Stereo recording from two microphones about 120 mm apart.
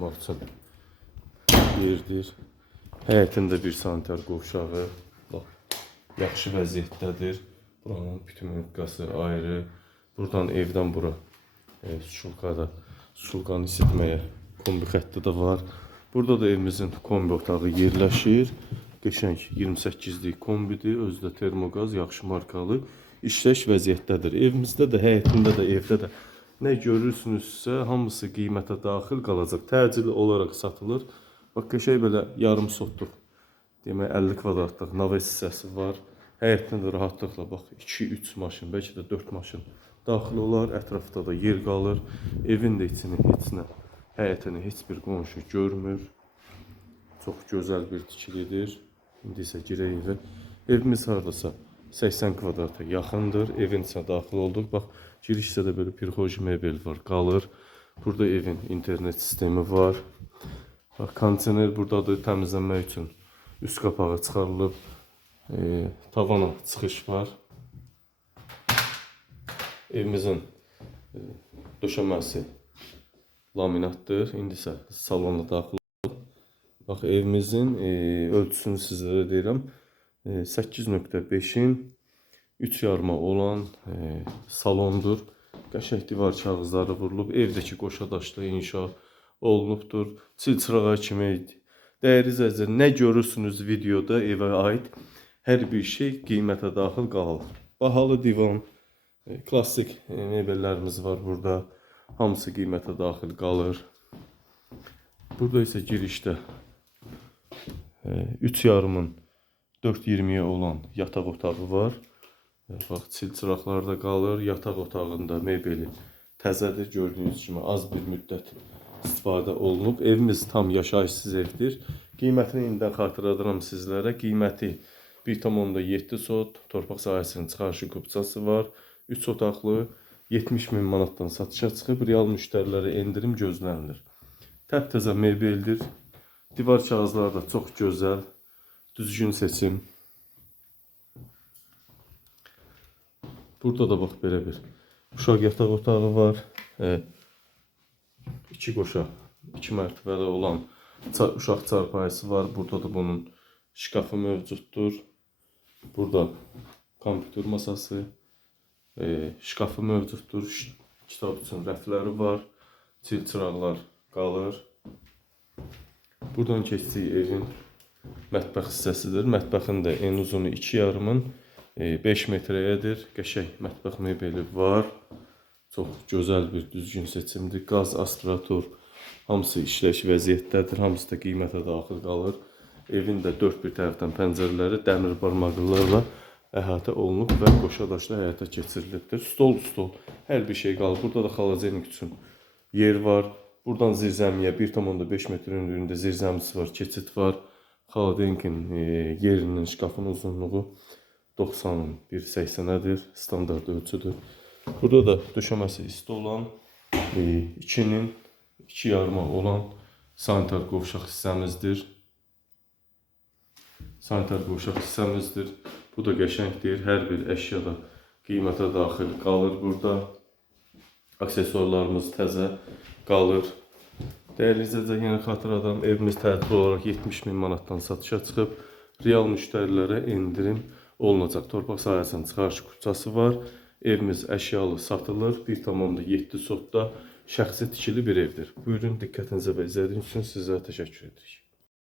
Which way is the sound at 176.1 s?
55° right (ahead or behind).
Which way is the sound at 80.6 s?
15° right (ahead or behind).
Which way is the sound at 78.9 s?
55° right (ahead or behind).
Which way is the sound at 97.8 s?
65° right (ahead or behind).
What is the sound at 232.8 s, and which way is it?
Speech, centre (ahead or behind).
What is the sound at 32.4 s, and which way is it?
Speech, 60° right (ahead or behind).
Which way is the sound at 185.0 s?
15° left (ahead or behind).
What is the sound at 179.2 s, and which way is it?
Speech, 50° right (ahead or behind).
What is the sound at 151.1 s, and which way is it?
Speech, 30° right (ahead or behind).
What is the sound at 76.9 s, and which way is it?
Speech, 55° right (ahead or behind).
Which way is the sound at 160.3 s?
35° right (ahead or behind).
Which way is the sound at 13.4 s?
40° right (ahead or behind).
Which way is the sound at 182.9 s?
25° right (ahead or behind).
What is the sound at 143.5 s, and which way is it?
Speech, 45° left (ahead or behind).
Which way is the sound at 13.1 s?
20° right (ahead or behind).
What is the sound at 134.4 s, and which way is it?
Speech, 20° right (ahead or behind).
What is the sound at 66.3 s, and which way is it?
Speech, 90° right.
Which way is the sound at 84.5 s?
20° left (ahead or behind).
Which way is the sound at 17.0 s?
10° right (ahead or behind).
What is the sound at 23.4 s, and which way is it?
Speech, 65° right (ahead or behind).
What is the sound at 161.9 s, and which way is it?
Speech, 10° right (ahead or behind).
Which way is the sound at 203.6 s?
40° right (ahead or behind).